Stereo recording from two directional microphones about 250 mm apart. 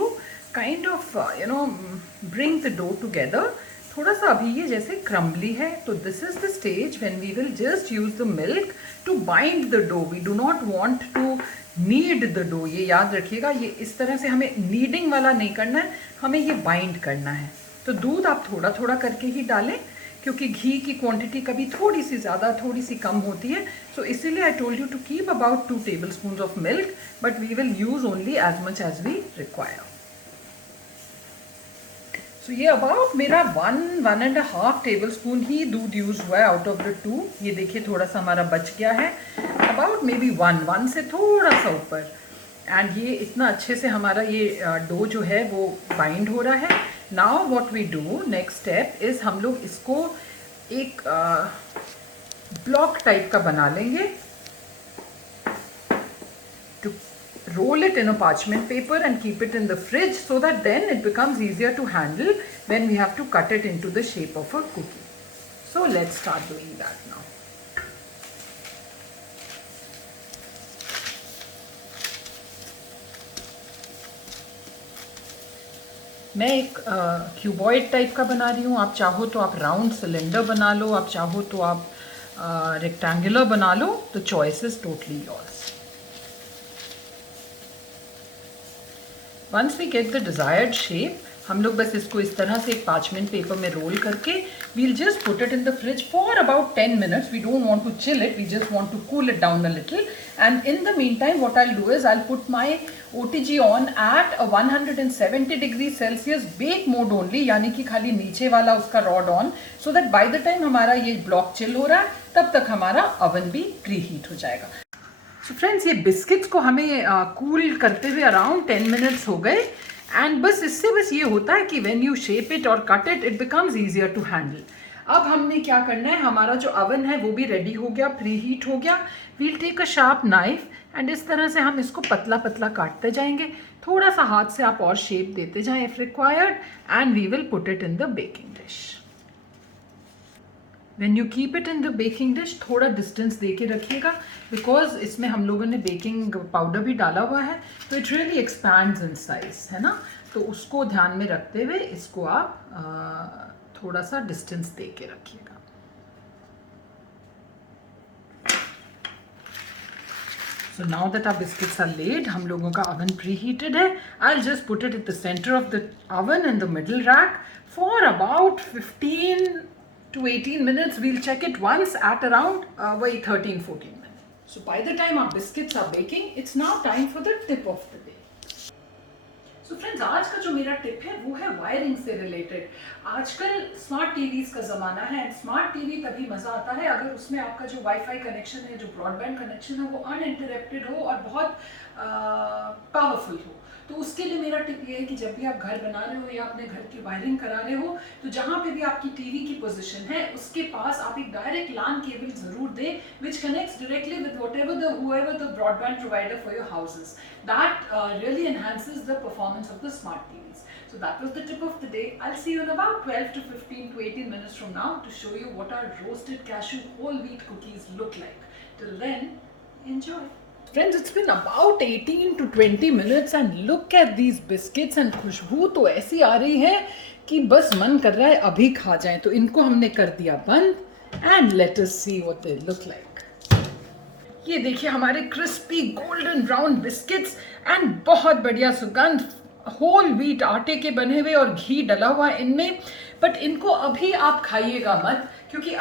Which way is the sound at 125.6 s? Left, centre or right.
Right.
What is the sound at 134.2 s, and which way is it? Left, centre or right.
Speech, centre.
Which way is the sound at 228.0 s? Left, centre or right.
Left.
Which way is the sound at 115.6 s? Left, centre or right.
Centre.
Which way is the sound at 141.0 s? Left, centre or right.
Centre.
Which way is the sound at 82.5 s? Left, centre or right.
Centre.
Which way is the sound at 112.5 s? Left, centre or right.
Centre.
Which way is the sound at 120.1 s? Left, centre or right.
Centre.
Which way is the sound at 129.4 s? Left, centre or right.
Centre.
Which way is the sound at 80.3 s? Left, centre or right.
Centre.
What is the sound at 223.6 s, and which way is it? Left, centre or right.
A woman's voice, left.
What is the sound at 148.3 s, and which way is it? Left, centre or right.
A woman's voice, left.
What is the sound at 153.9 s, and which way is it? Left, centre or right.
Speech, centre.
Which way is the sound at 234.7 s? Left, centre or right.
Centre.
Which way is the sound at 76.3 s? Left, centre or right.
Centre.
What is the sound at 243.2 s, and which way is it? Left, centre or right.
Speech, centre.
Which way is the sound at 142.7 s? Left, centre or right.
Left.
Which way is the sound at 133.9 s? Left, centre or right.
Right.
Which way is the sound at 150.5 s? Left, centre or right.
Centre.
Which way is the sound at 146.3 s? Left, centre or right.
Centre.